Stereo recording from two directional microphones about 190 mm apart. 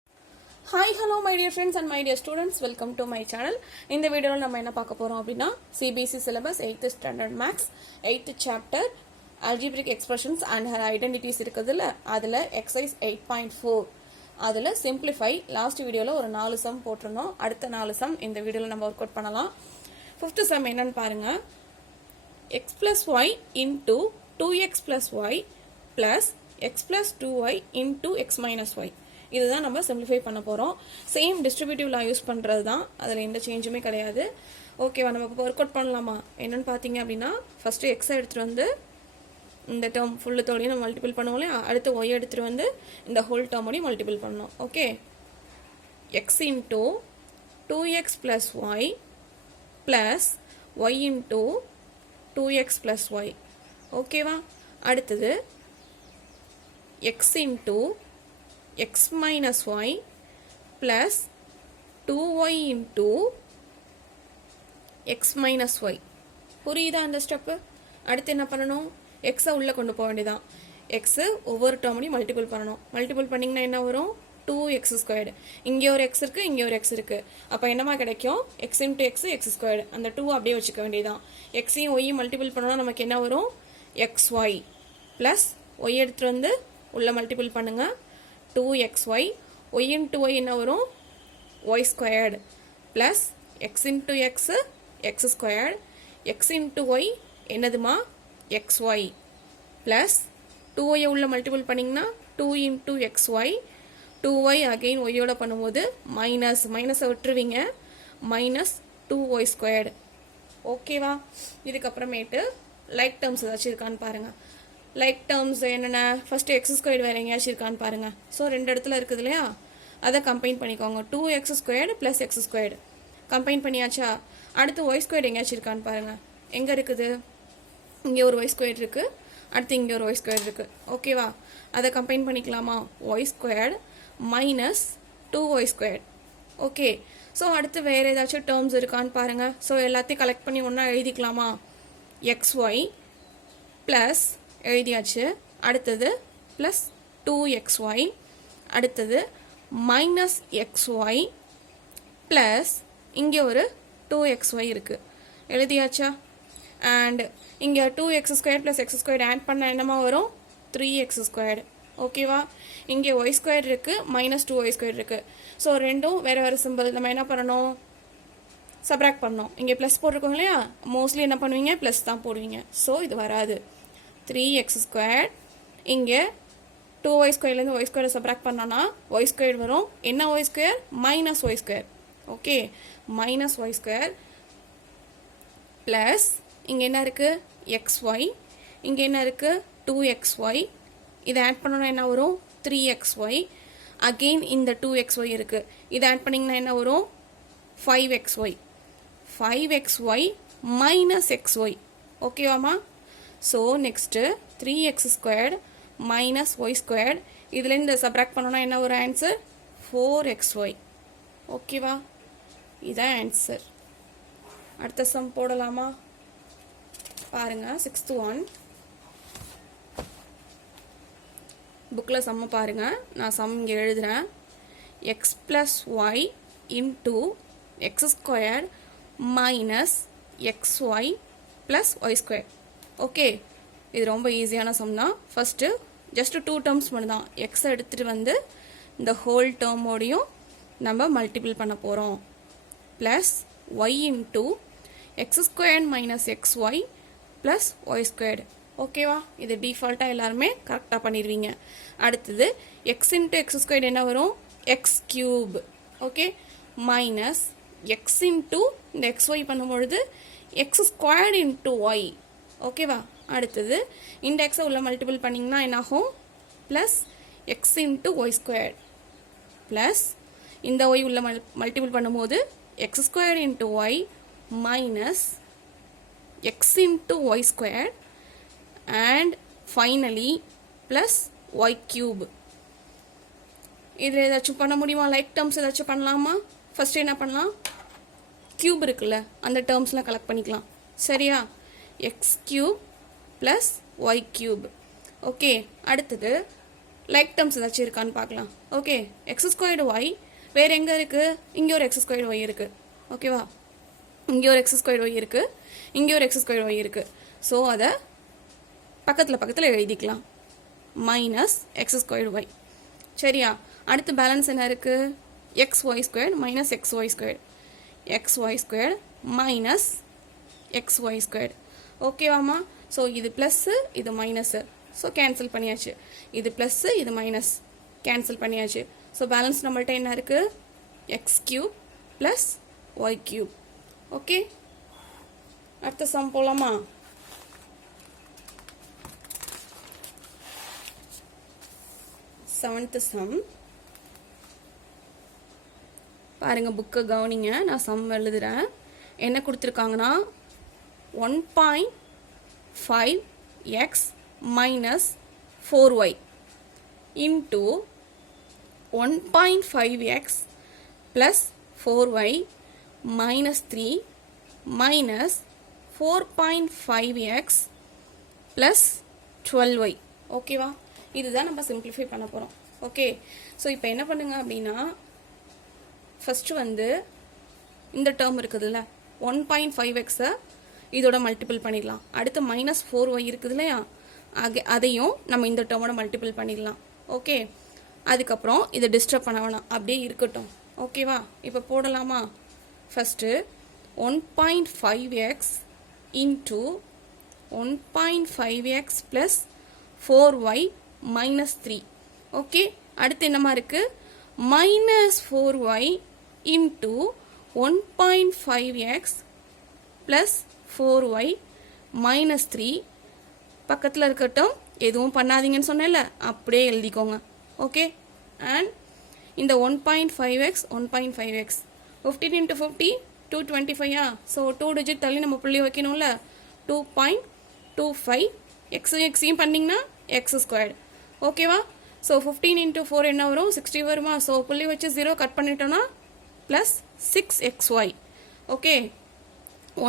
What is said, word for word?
Hi, hello my dear friends and my dear students, welcome to my channel. In the video நம்ம என்ன பார்க்க போறோம் அப்படினா C B S E syllabus eighth standard maths eighth chapter algebraic expressions and her identities இருக்குதுல அதுல exercise eight point four அதுல simplify last வீடியோல ஒரு நாலு sum போட்டுறோம். அடுத்த நாலு sum இந்த வீடியோல நம்ம வொர்க் அவுட் பண்ணலாம். fifth sum என்னன்னு பாருங்க. x plus y into two x plus y plus x plus two y into x minus y. இதுதான் நம்ம சிம்பிளிஃபை பண்ண போறோம். சேம் டிஸ்ட்ரிபியூட்டிவ் லா யூஸ் பண்றது தான். அதுல எந்த சேஞ்சுமே கிடையாது. ஓகேவா, நம்ம இப்போ வொர்க் அவுட் பண்ணலாமா? என்னன்னு பாத்தீங்க அப்படின்னா ஃபர்ஸ்ட் x எடுத்துட்டு வந்து இந்த டேர்ம் ஃபுல் தோடையும் நம்ம மல்டிபிள் பண்ணுவோம்ல, அடுத்து y எடுத்துட்டு வந்து இந்த ஹோல் டேர்மோடையும் மல்டிபிள் பண்ணணும். Okay, x into two x plus y plus y into two x plus y. ஓகேவா, அடுத்தது x into x minus y plus two y into x minus y. புரியுதா அந்த ஸ்டெப்? அடுத்து என்ன பண்ணணும்? x உள்ள கொண்டு போக வேண்டியதான். x ஒவ்வொரு டேர்மையும் மல்டிபிள் பண்ணணும். மல்டிபிள் பண்ணீங்கன்னா என்ன வரும்? two x squared. இங்க ஒரு x இருக்கு, இங்க ஒரு x இருக்கு. அப்ப என்னமா கிடைக்கும்? x into x x squared. அந்த two அப்படியே வச்சுக்க வேண்டியதான். x ஐயும் y மல்டிபிள் பண்ணா நமக்கு என்ன வரும்? xy plus y எடுத்து வந்து உள்ள மல்டிபிள் பண்ணுங்க. two x y, y into y என்ன வரும்? y squared plus x into x x squared, x into y என்னதுமா? xy plus two y உள்ள மல்டிபிள் பண்ணீங்கன்னா two into xy, two y again y ஓட பண்ணும்போது minus minus விட்டுருவீங்க, minus two y squared. ஓகேவா, இதுக்கப்புறமேட்டு like terms ஏதாச்சும் இருக்கான்னு பாருங்க. Like terms என்னென்ன? ஃபர்ஸ்ட் எக்ஸ் ஸ்கொயர்டு வேற எங்கேயாச்சும் இருக்கான்னு பாருங்க. ஸோ ரெண்டு இடத்துல இருக்குது இல்லையா, அதை கம்பைன் பண்ணிக்கோங்க. Two X squared plus X squared combine பண்ணியாச்சா? அடுத்து ஒய் ஸ்கொயர்டு எங்கேயாச்சும் இருக்கான்னு பாருங்க. எங்கே இருக்குது? இங்கே ஒரு ஒய் ஸ்கொயர்டு இருக்கு, அடுத்து இங்கே ஒரு ஒய் ஸ்கொயர்டு இருக்கு. ஓகேவா, அதை கம்பைன் பண்ணிக்கலாமா? Y squared minus two Y squared. Okay, so அடுத்து வேற ஏதாச்சும் டேர்ம்ஸ் இருக்கான்னு பாருங்க. ஸோ எல்லாத்தையும் கலெக்ட் பண்ணி ஒன்றா எழுதிக்கலாமா? எக்ஸ் ஒய் பிளஸ் எழுதியாச்சு, அடுத்தது பிளஸ் டூ எக்ஸ் ஒய், அடுத்தது மைனஸ் எக்ஸ் ஒய் பிளஸ் இங்கே ஒரு டூ எக்ஸ் ஒய் இருக்கு, எழுதியாச்சா? அண்ட் இங்கே two X square plus X square add பண்ண என்னமா வரும்? Three X square. ஓகேவா, இங்கே ஒய் ஸ்கொயர் இருக்கு, மைனஸ் டூ ஒய் ஸ்கொயர் இருக்கு. ஸோ ரெண்டும் வேற வேற சிம்பிள். நம்ம என்ன பண்ணணும்? சப்ராக்ட் பண்ணணும். இங்கே பிளஸ் போட்டிருக்கோம் இல்லையா, மோஸ்ட்லி என்ன பண்ணுவீங்க? பிளஸ் தான் போடுவீங்க. ஸோ இது வராது. த்ரீ எக்ஸ் ஸ்கொயர், இங்கே டூ ஒய் ஸ்கொயர்லேருந்து ஒய் ஸ்கொயரை சப்ராக்ட் பண்ணோன்னா ஒய் ஸ்கொயர் வரும். என்ன Y square? Minus Y square. Okay, minus Y square plus இங்கே என்ன இருக்கு? எக்ஸ் ஒய், இங்கே என்ன இருக்கு? Two X Y. இதை ஆட் பண்ணோன்னா என்ன வரும்? Three X Y. அகெயின் இந்த டூ எக்ஸ் ஒய் இருக்கு, இதை ஆட் பண்ணிங்கன்னா என்ன வரும்? Five X Y. Five X Y minus X Y. ஓகேவாமா? So next three X squared minus Y squared, இதுலேருந்து சப்ராக்ட் பண்ணோன்னா என்ன ஒரு ஆன்சர்? Four X Y. ஓகேவா, இதான் ஆன்சர். அடுத்த சம் போடலாமா? பாருங்க, சிக்ஸ்த் ஒன். புக்கில் சம்ம பாருங்கள். நான் சம் இங்கே எழுதுகிறேன். X plus Y into X square minus X Y plus Y square. Okay, இது ரொம்ப ஈஸியான சம் தான். ஃபஸ்ட்டு ஜஸ்ட்டு டூ டேர்ம்ஸ் மட்டும் தான். எக்ஸ் எடுத்துகிட்டு வந்து இந்த ஹோல் டேர்மோடையும் நம்ம மல்டிபிள் பண்ண போகிறோம். Plus Y into X square minus X Y plus Y squared. ஓகேவா? இது டிஃபால்ட்டாக எல்லாருமே கரெக்டாக பண்ணிடுவீங்க. அடுத்தது எக்ஸ் இன்ட்டு எக்ஸ் ஸ்கொயர் என்ன வரும்? X cube. Okay, minus X into இந்த எக்ஸ் ஒய் பண்ணும்பொழுது எக்ஸ் ஸ்கொயர்டு இன்ட்டு ஒய். ஓகேவா? அடுத்தது இந்த எக்ஸை உள்ள மல்டிபிள் பண்ணிங்கன்னா என்னாகும்? Plus X into Y square plus இந்த ஒய் உள்ள மல் மல்டிபிள் பண்ணும்போது X square into Y minus X into Y square and finally plus y cube. இதில் ஏதாச்சும் பண்ண முடியுமா? லைக் டேர்ம்ஸ் ஏதாச்சும் பண்ணலாமா? ஃபஸ்ட்டு என்ன பண்ணலாம்? கியூப் இருக்குல்ல, அந்த டேர்ம்ஸ்லாம் கலெக்ட் பண்ணிக்கலாம். சரியா? X cube plus Y cube. Okay, அடுத்தது லைக் டேர்ம்ஸ் ஏதாச்சும் இருக்கான்னு பார்க்கலாம். ஓகே, எக்ஸ் ஸ்கொயர்டு ஒய் வேறு எங்கே இருக்குது? இங்கே ஒரு எக்ஸ் ஸ்கொயர்டு ஒய் இருக்குது. ஓகேவா? இங்கே ஒரு எக்ஸ் ஸ்கொயர்டு ஒய் இருக்குது, இங்கே ஒரு எக்ஸ் ஸ்கொயர்டு ஒய் இருக்குது. ஸோ அதை பக்கத்தில் பக்கத்தில் எழுதிக்கலாம். Minus X squared Y. சரியா? அடுத்து பேலன்ஸ் என்ன இருக்குது? X Y squared minus X Y squared. X Y squared minus X Y squared. ஓகேவாம்மா? So இது ப்ளஸ்ஸு, இது மைனஸு. ஸோ கேன்சல் பண்ணியாச்சு. இது ப்ளஸ்ஸு, இது மைனஸ், கேன்சல் பண்ணியாச்சு. ஸோ பேலன்ஸ் நம்மள்ட்ட என்ன இருக்குது? X cube plus Y cube. Okay, அடுத்த சம் போகலாமா? செவன்த் சம் பாருங்கள், புக்கை கவனிங்க. நான் சம் எழுதுகிறேன். என்ன கொடுத்துருக்காங்கன்னா one point five X minus four Y into one point five X plus four Y minus three minus four point five X plus twelve Y. ஓகேவா? இதுதான் நம்ம சிம்பிளிஃபை பண்ண போகிறோம். ஓகே, ஸோ இப்போ என்ன பண்ணுங்க அப்படின்னா, ஃபஸ்ட்டு வந்து இந்த டேர்ம் இருக்குதுல்ல, ஒன் பாயிண்ட் ஃபைவ் எக்ஸை இதோட மல்டிபிள் பண்ணிடலாம். அடுத்து மைனஸ் ஃபோர் ஒய் இருக்குது இல்லையா, அங்கே அதையும் நம்ம இந்த டேர்மோட மல்டிபிள் பண்ணிடலாம். ஓகே, அதுக்கப்புறம் இதை டிஸ்டர்ப் பண்ண வேணாம், அப்படியே இருக்கட்டும். ஓகேவா? இப்போ போடலாமா? First one point five X into one point five X plus four Y minus three. Okay, அடுத்து என்னமா இருக்குது? Minus four Y into one point five X plus four Y minus three. பக்கத்தில் இருக்கட்டும், எதுவும் பண்ணாதீங்கன்னு சொன்னேன்ல, அப்படியே எழுதிக்கோங்க. ஓகே, அண்ட் இந்த one point five X one point five X fifteen into fifty two twenty ஃபைவா? So two digit தள்ளி நம்ம புள்ளி வைக்கணும்ல. Two point two five X எக்ஸையும் பண்ணிங்கன்னா எக்ஸ் ஸ்கொயர்டு. ஓகேவா? ஸோ ஃபிஃப்டீன் இன்ட்டு ஃபோர் என்ன வரும்? சிக்ஸ்டி வருமா? ஸோ புள்ளி வச்சு ஜீரோ கட் பண்ணிட்டோன்னா plus six X Y. Okay,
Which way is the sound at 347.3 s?
60° right (ahead or behind).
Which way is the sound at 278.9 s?
50° right (ahead or behind).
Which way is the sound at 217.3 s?
45° right (ahead or behind).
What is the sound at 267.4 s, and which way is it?
A woman's voice, 45° right (ahead or behind).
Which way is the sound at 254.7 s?
45° right (ahead or behind).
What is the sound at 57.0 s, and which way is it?
A woman's voice, 45° right (ahead or behind).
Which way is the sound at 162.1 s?
40° right (ahead or behind).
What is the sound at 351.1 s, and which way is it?
A woman's voice, 45° right (ahead or behind).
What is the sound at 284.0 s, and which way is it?
A woman's voice, 50° right (ahead or behind).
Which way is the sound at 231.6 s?
55° right (ahead or behind).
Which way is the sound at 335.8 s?
40° right (ahead or behind).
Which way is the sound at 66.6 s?
30° right (ahead or behind).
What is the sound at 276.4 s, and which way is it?
A woman's voice, 55° right (ahead or behind).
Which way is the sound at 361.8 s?
55° right (ahead or behind).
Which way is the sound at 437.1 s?
50° right (ahead or behind).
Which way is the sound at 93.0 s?
45° right (ahead or behind).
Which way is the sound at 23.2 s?
35° right (ahead or behind).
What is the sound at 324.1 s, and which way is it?
A woman's voice, 50° right (ahead or behind).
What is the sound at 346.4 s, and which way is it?
Speech, 55° right (ahead or behind).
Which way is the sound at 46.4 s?
45° right (ahead or behind).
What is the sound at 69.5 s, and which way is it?
A woman's voice, 45° right (ahead or behind).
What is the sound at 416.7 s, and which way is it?
A woman's voice, 55° right (ahead or behind).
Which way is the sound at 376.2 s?
50° right (ahead or behind).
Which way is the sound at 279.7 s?
50° right (ahead or behind).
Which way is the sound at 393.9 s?
50° right (ahead or behind).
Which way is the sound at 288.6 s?
45° right (ahead or behind).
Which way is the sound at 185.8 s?
45° right (ahead or behind).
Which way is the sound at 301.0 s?
45° right (ahead or behind).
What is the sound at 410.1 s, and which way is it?
A woman's voice, 55° right (ahead or behind).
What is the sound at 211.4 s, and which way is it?
A woman's voice, 35° right (ahead or behind).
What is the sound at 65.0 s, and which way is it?
A woman's voice, 50° right (ahead or behind).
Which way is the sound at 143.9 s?
45° right (ahead or behind).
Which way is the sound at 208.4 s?
45° right (ahead or behind).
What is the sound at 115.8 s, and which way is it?
A woman's voice, 40° right (ahead or behind).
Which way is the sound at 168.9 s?
40° right (ahead or behind).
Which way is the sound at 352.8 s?
55° right (ahead or behind).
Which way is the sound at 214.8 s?
45° right (ahead or behind).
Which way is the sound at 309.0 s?
50° right (ahead or behind).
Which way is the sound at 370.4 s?
40° right (ahead or behind).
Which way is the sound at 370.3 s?
40° right (ahead or behind).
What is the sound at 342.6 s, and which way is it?
A woman's voice, 45° right (ahead or behind).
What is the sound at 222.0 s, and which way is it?
A woman's voice, 55° right (ahead or behind).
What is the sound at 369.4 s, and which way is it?
A woman's voice, 60° right (ahead or behind).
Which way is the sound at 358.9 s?
60° right (ahead or behind).